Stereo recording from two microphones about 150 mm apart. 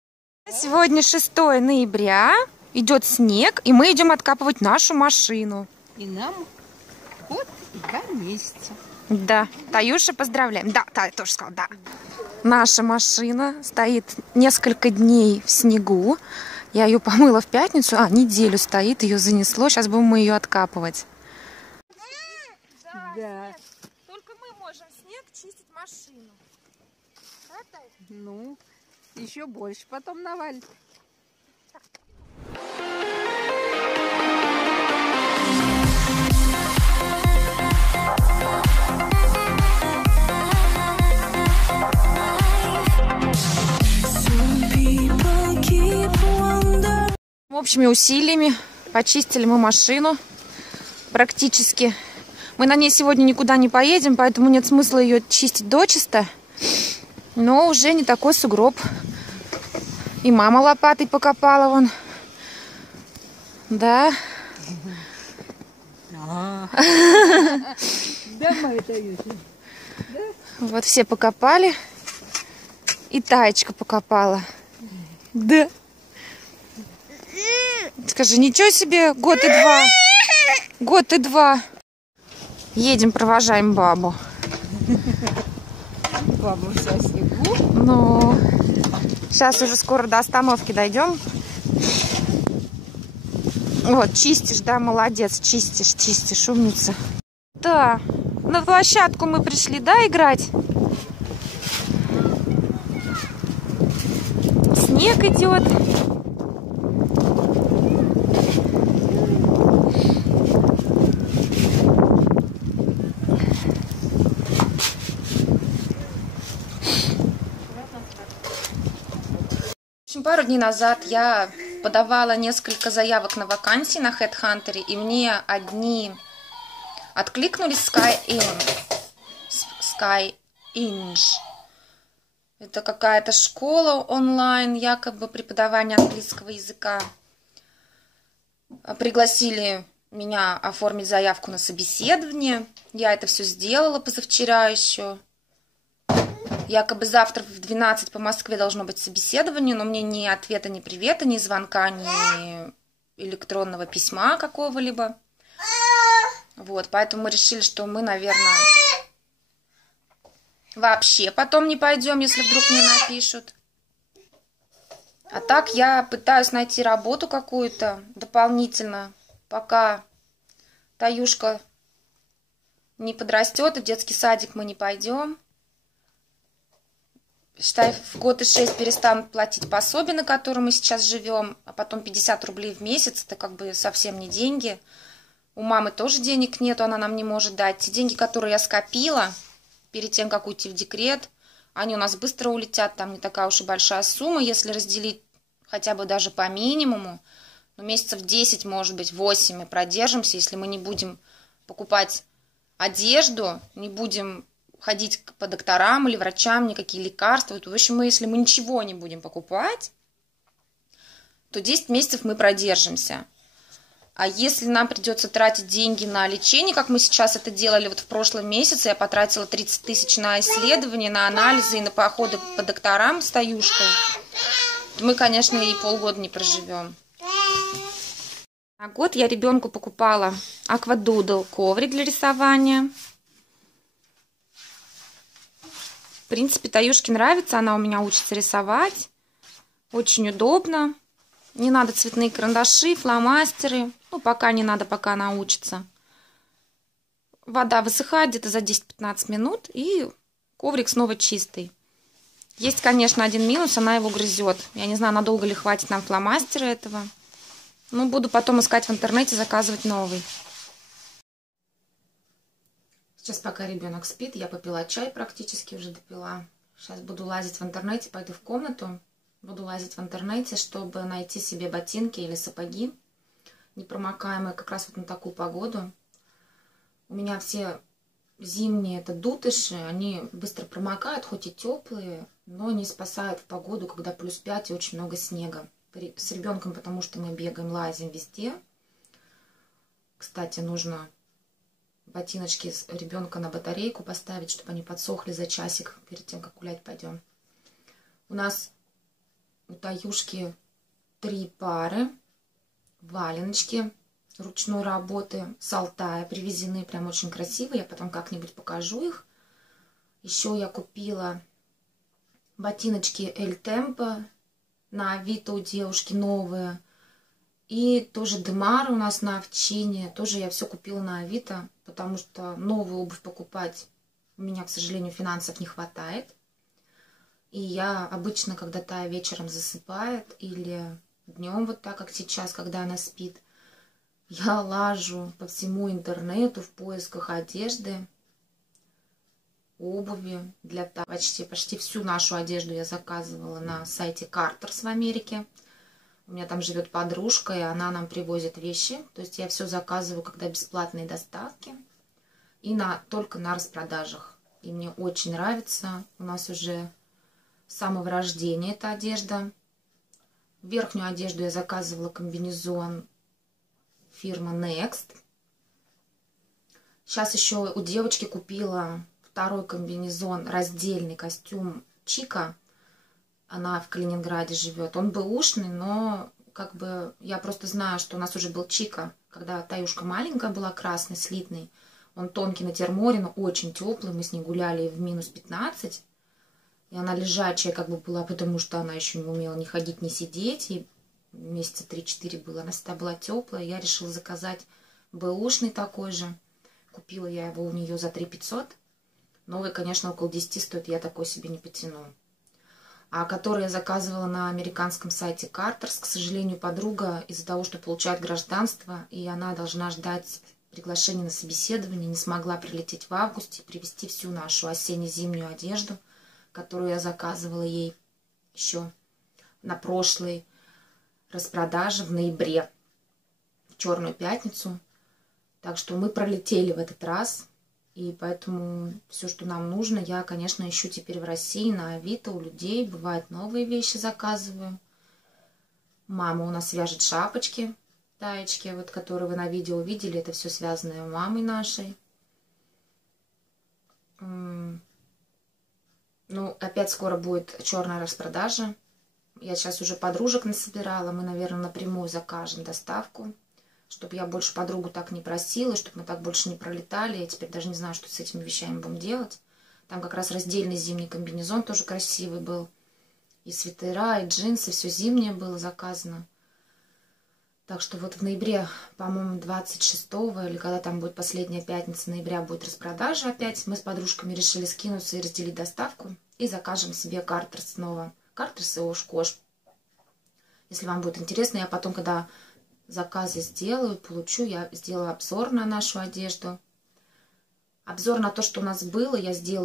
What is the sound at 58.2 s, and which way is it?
Speech, 10° right (ahead or behind).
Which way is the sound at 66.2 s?
10° right (ahead or behind).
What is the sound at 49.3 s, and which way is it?
A woman's voice, 5° right (ahead or behind).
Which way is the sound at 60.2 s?
Centre (ahead or behind).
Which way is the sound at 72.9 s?
15° left (ahead or behind).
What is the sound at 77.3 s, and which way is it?
Speech, 5° right (ahead or behind).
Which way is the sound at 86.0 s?
15° right (ahead or behind).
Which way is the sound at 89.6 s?
15° left (ahead or behind).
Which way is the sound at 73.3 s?
Centre (ahead or behind).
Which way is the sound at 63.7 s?
Centre (ahead or behind).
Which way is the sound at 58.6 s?
Centre (ahead or behind).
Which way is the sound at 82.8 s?
Centre (ahead or behind).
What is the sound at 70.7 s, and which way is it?
Speech, centre (ahead or behind).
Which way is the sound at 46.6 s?
Centre (ahead or behind).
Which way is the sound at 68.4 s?
25° left (ahead or behind).